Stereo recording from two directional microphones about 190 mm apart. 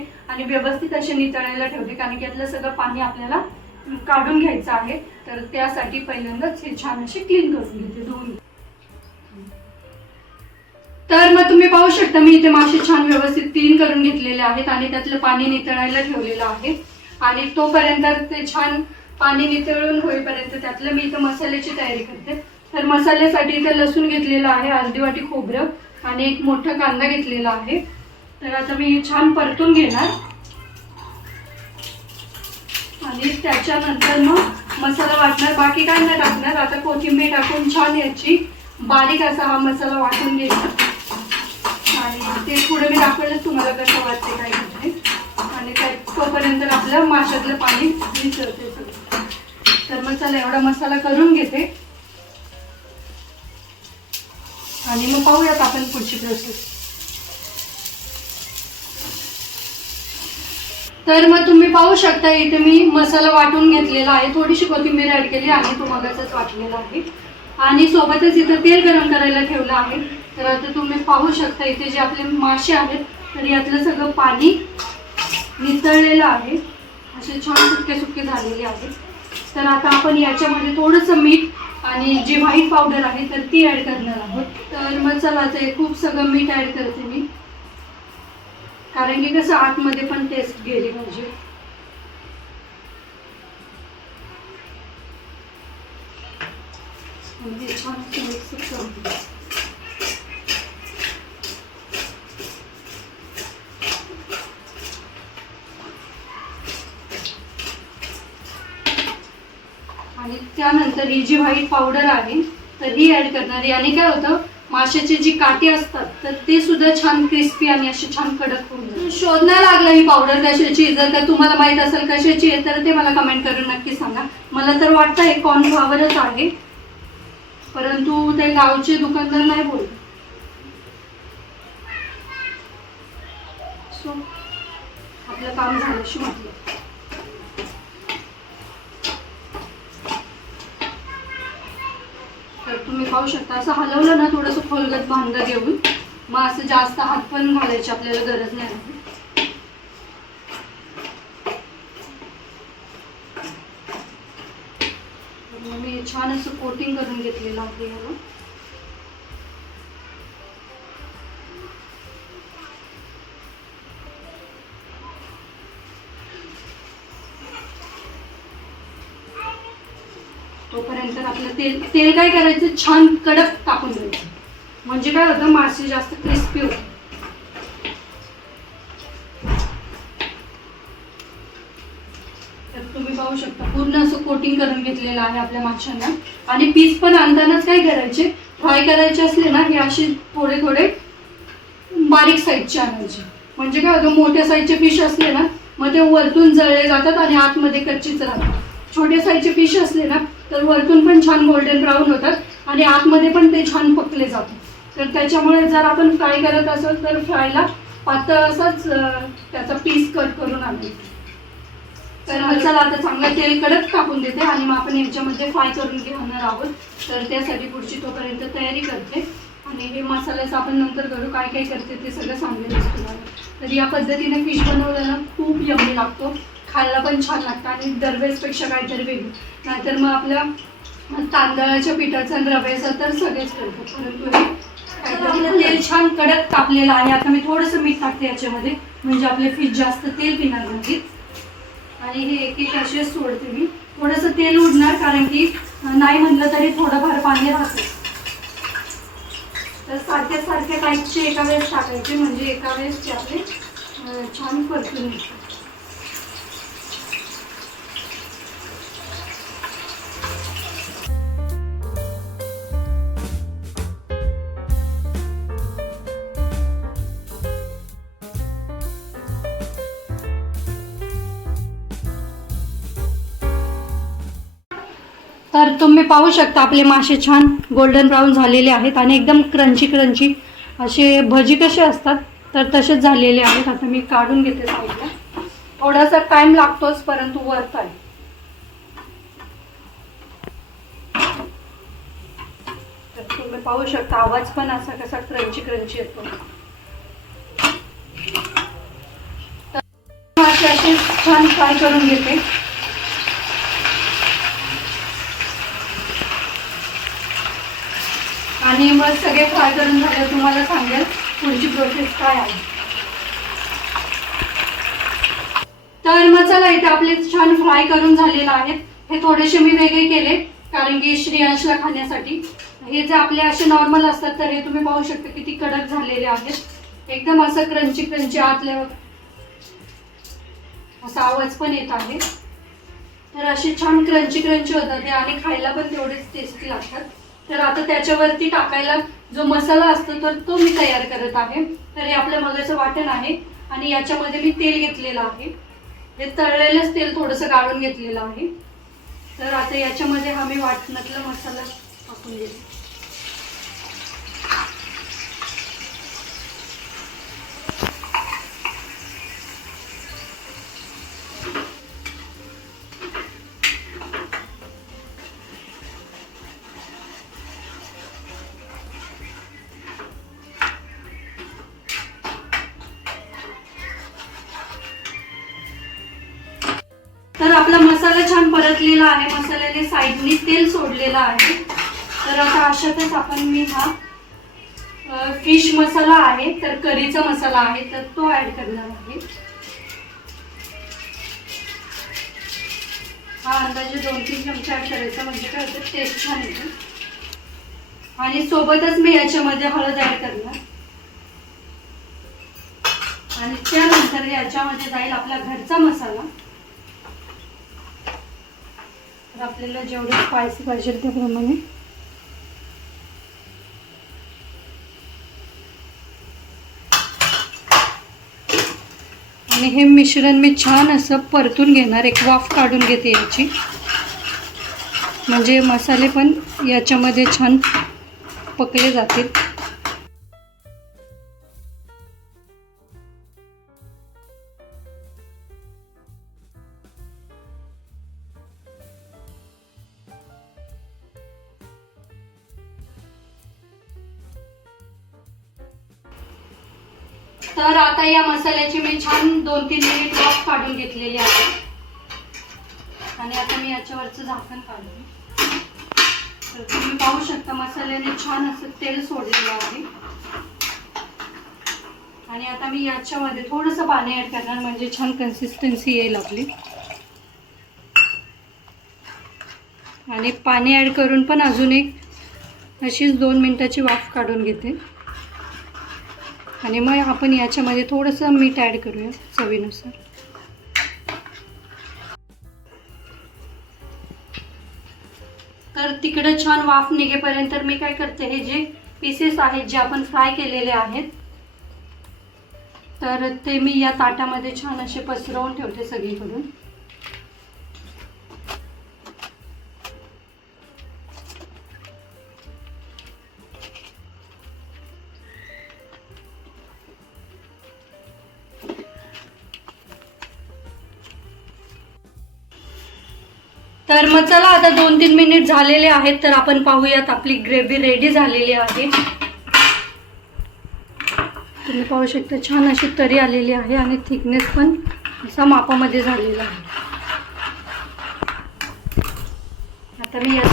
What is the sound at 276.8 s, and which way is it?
A woman's voice, 25° left (ahead or behind).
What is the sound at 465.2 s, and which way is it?
Speech, 55° right (ahead or behind).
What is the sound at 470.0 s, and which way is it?
Speech, 50° right (ahead or behind).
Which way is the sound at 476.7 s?
50° right (ahead or behind).